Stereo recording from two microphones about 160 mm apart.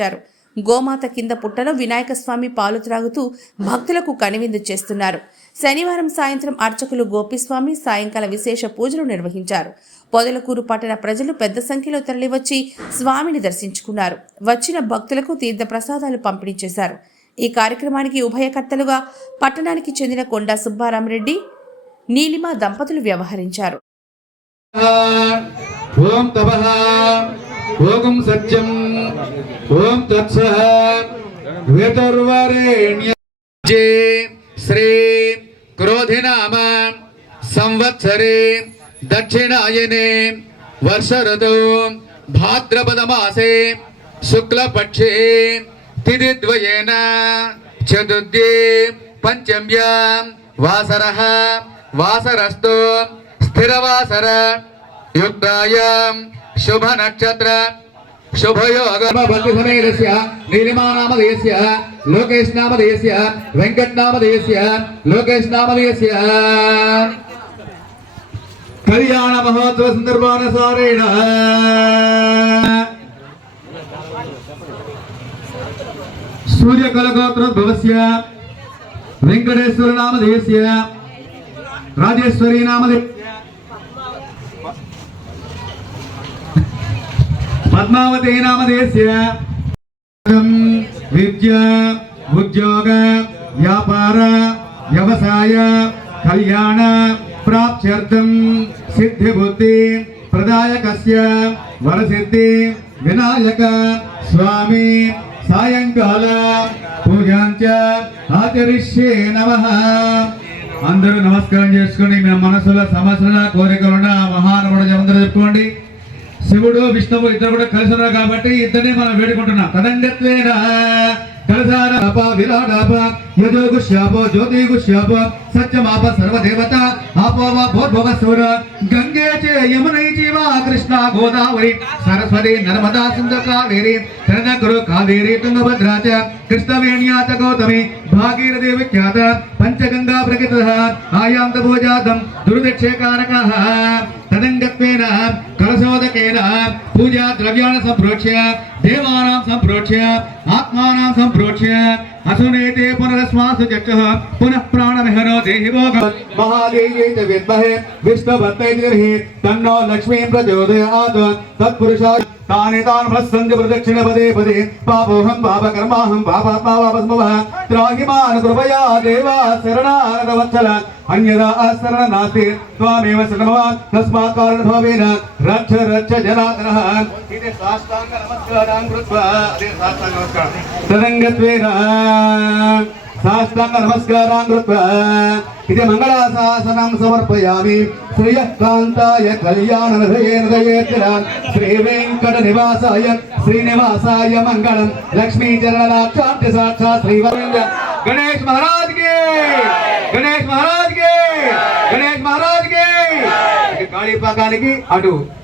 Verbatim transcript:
గోమాత కింద పుట్టలో వినాయక స్వామి పాలు త్రాగుతూ భక్తులకు కనివిందు చేస్తున్నారు. శనివారం సాయంత్రం అర్చకులు గోపిస్వామి సాయంకాల విశేష పూజలు నిర్వహించారు. పొదలకూరు పట్టణ ప్రజలు పెద్ద సంఖ్యలో తరలివచ్చి స్వామిని దర్శించుకున్నారు. వచ్చిన భక్తులకు తీర్థ ప్రసాదాలు పంపిణీ చేశారు. ఈ కార్యక్రమానికి ఉభయకర్తలుగా పట్టణానికి చెందిన కొండా సుబ్బారామరెడ్డి, నీలిమ దంపతులు వ్యవహరించారు. ఓం తపః ఓం సత్యం ఓం తత్సః వేతర్వరేణ్యే శ్రీ క్రోధినామ సంవత్సరే దక్షిణాయనే వర్షఋతౌ భాద్రపద మాసే శుక్లపక్షే తిథిద్వయేన చతుర్థే పంచమ్యాం వాసరః వాసరస్తో స్థిరవాసర యుక్తాయాం శుభ నక్షత్ర శుభయోగ బల్లిసమేదస్య నీలిమానామదేయస్య లోకేష్ నామదేయస్య వెంకట్ నామదేయస్య లోకేష్ నామదేయస్య కళ్యాణ మహోత్సవ సందర్భానుసారేణ సూర్యకలగోత్రోద్భవస్య వెంకటేశ్వర నామదేయస్య రాజేశ్వరీ నామదేయస్య పద్మావతి నామదేయస్య విద్య ఉద్యోగ వ్యాపార వ్యవసాయ కళ్యాణ ప్రాప్త్యర్థం సిద్ధి బుద్ధి ప్రదాయకస్య వరసిద్ధి వినాయక స్వామి సాయంకాల పూజాంచ ఆచరిష్యే నమః. అందరూ నమస్కారం చేసుకుని మీ మనసులో సమస్యల కోరికలున్న మహానుభావుడు జమంతో చెప్పుకోండి. శివుడు విష్ణువు ఇద్దరు కూడా కలిసి ఉన్నారు కాబట్టి ఇద్దరిని మనం వేడుకుంటున్నాం. తదండత్వేన కలసారాప విరాడాప యజోగుష్యాపో జ్యోతిగుష్యాపో సత్యమాప సర్వదేవత ఆపోవ భోర్భవస్వర గంగే చే యమునై జీవ కృష్ణ గోదావరి సరస్వతి నర్మదా సింధు కావేరి తనకురు కావేరి తుంగభద్రా చ కృష్ణవేణ్యా చ గౌతమి భాగీరథి విఖ్యాత పంచగంగా ప్రకృతః ఆయాంత భోజాదం దుర్దక్షేకారకః. తదంగత్వేన కలశోదకేన పూజా ద్రవ్యాన్ని సంప్రోక్ష్య దేవానాం సంప్రోక్ష్య ఆత్మానాం సంప్రోక్ష్య అసునేతే పునరస్మాసు చక్షుః పునః ప్రాణమిహనో దేహి భోగం మహాదేవ్యై చ విద్మహే విష్ణుపత్న్యై ధీమహి తన్నో లక్ష్మీం ప్రచోదయాత్. తత్పురుషాయ తాని తాన్ భస్సంతి ప్రదక్షిణ పదే పదే పాపోహం పాపకర్మాహం పాపాత్మా పాపస్మవః త్రాహి మాన్ కృపయా దేవా శరణాగత వత్సల అన్యదా శరణ నాస్తి త్వామేవ శరణమవాన్ తస్మాత్ కారణభావేన రక్ష రక్ష జనార్దనః. ఇది సాష్టాంగ నమస్కారం కృత్వా అదే సాష్టాంగ నమస్కారం తదంగత్వేన సాష్టాంగ నమస్కారం కృత్వా ఇది మంగళాశాసనం సమర్పయామి. శ్రీయకాంతాయ కళ్యాణనిధయేర్దయేతిరాన్ శ్రీ వెంకట నివాసాయ శ్రీనివాసాయ మంగళం. లక్ష్మీ చరణాక్షాంతి సాక్షాత్ శ్రీ గణేష్ మహారాజ్ కి గణేష్ మహారాజ్ కి గణేష్ మహారాజ్ కి. కాళీపాకానికి అటు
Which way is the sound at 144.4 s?
55° left (ahead or behind).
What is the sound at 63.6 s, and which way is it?
A man's voice, 75° left (ahead or behind).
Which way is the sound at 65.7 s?
75° left (ahead or behind).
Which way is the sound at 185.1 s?
20° right (ahead or behind).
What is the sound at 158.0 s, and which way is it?
Speech, 30° right (ahead or behind).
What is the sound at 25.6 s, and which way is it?
Children playing, 90° left.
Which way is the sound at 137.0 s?
10° left (ahead or behind).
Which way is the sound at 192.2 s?
35° right (ahead or behind).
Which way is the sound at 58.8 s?
40° left (ahead or behind).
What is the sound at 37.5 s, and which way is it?
A man's voice, 65° left (ahead or behind).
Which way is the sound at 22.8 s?
Centre (ahead or behind).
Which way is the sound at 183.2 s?
15° right (ahead or behind).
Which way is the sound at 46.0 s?
60° left (ahead or behind).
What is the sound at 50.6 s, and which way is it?
Speech, 40° left (ahead or behind).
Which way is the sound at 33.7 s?
70° left (ahead or behind).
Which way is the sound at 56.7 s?
35° left (ahead or behind).